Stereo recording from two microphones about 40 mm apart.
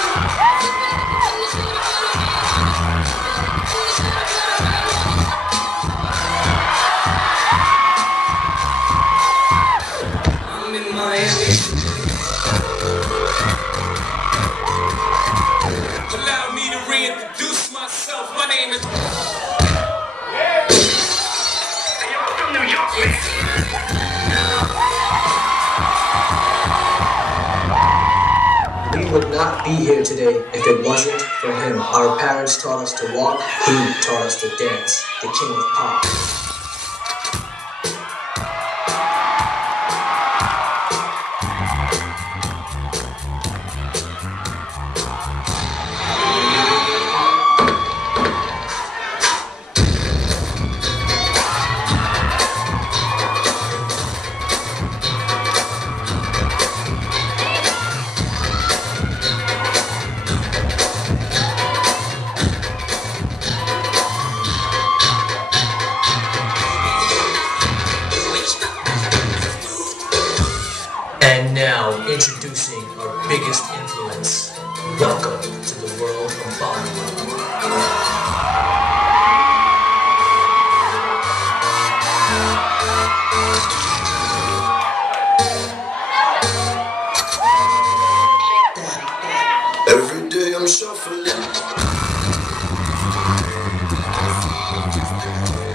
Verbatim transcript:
Allow me to reintroduce myself. My name is. Yeah. Hey, y'all from New York, man. We would not be here today if it wasn't for him. Our parents taught us to walk. He taught us to dance. The king of pop. And now, introducing our biggest influence. Welcome to the world of Bollywood. Every day I'm shuffling.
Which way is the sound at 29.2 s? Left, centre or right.
Centre.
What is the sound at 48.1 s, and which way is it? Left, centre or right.
Music, centre.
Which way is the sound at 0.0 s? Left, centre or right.
Centre.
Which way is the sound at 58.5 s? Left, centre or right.
Centre.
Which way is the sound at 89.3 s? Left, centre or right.
Centre.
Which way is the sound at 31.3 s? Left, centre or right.
Centre.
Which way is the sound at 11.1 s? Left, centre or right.
Centre.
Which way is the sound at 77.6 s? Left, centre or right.
Centre.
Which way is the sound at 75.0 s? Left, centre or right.
Centre.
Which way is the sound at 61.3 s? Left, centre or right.
Centre.